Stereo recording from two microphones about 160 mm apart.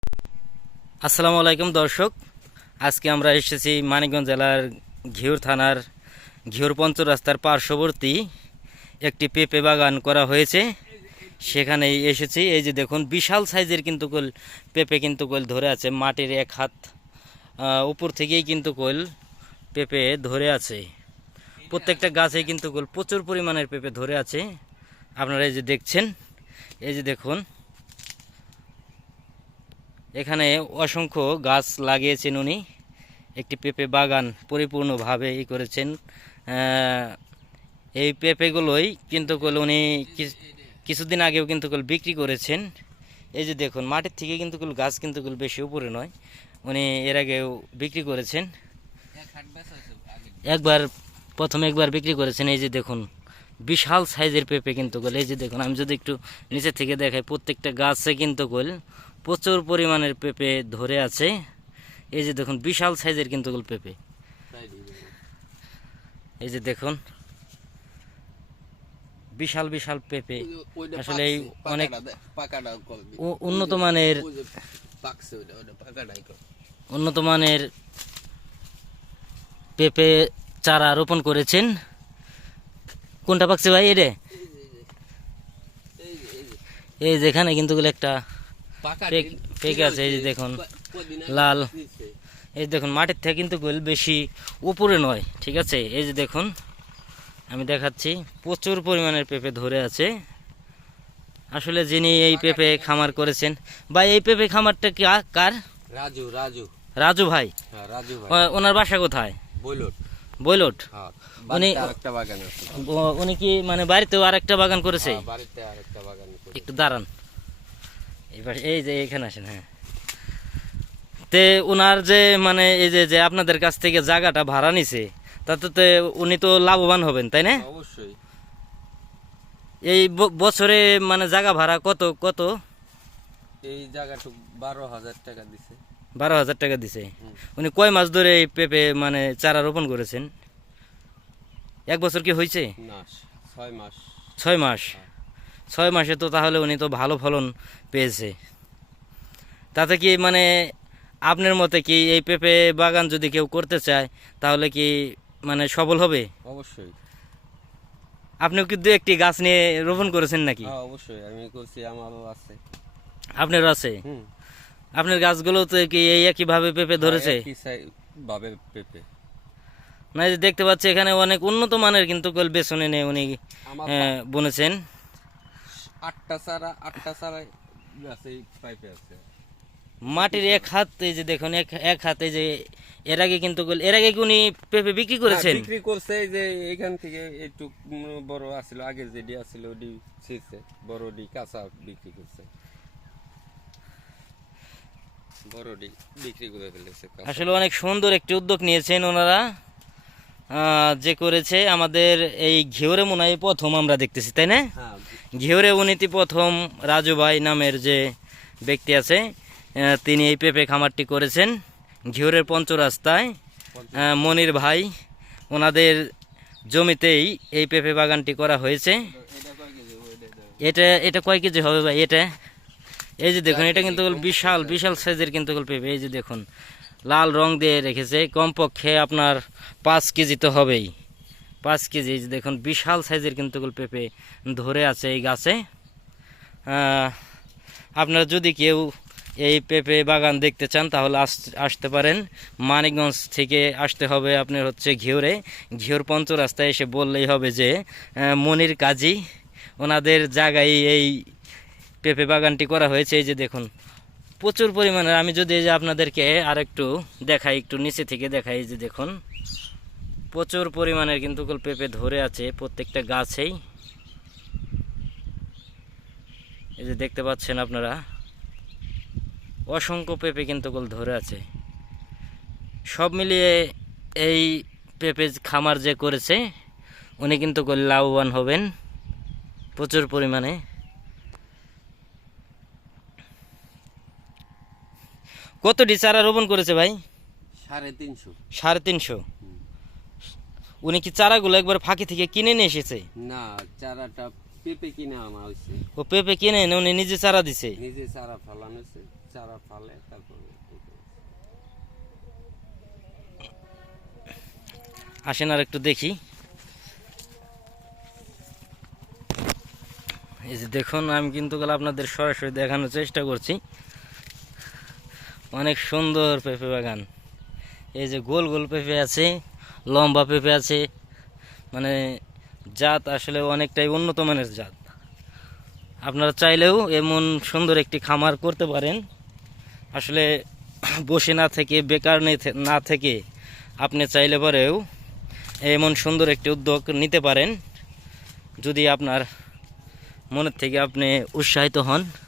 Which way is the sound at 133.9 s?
30° right (ahead or behind).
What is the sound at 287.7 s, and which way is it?
Speech, 40° right (ahead or behind).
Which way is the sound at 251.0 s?
10° right (ahead or behind).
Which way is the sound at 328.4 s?
35° right (ahead or behind).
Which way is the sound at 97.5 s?
Centre (ahead or behind).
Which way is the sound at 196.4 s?
40° right (ahead or behind).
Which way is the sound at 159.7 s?
5° left (ahead or behind).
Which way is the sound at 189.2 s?
35° right (ahead or behind).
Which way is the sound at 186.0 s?
35° right (ahead or behind).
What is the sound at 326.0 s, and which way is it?
Speech, 5° right (ahead or behind).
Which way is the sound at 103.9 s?
10° left (ahead or behind).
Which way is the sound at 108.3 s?
5° left (ahead or behind).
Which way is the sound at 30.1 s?
Centre (ahead or behind).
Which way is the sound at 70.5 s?
35° left (ahead or behind).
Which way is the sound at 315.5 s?
5° right (ahead or behind).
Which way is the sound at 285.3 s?
5° right (ahead or behind).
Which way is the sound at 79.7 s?
15° right (ahead or behind).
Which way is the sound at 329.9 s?
15° right (ahead or behind).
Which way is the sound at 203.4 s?
35° right (ahead or behind).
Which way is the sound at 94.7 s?
5° left (ahead or behind).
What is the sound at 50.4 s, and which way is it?
Speech, 10° right (ahead or behind).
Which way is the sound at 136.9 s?
10° left (ahead or behind).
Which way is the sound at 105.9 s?
45° right (ahead or behind).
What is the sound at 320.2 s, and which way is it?
Speech, 10° left (ahead or behind).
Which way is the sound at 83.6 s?
15° right (ahead or behind).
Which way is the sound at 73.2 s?
20° right (ahead or behind).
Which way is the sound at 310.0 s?
5° right (ahead or behind).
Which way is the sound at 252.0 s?
10° right (ahead or behind).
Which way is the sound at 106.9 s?
5° right (ahead or behind).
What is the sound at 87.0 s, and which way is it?
A man's voice, centre (ahead or behind).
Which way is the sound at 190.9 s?
25° right (ahead or behind).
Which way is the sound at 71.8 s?
40° left (ahead or behind).